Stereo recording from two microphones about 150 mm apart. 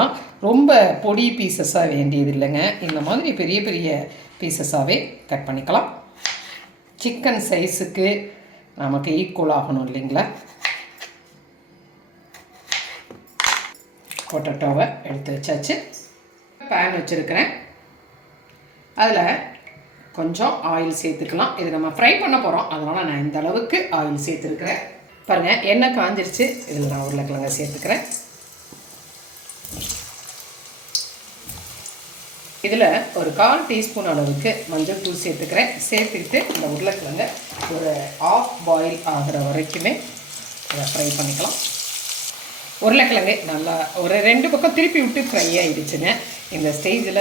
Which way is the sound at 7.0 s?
35° right (ahead or behind).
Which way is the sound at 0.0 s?
35° right (ahead or behind).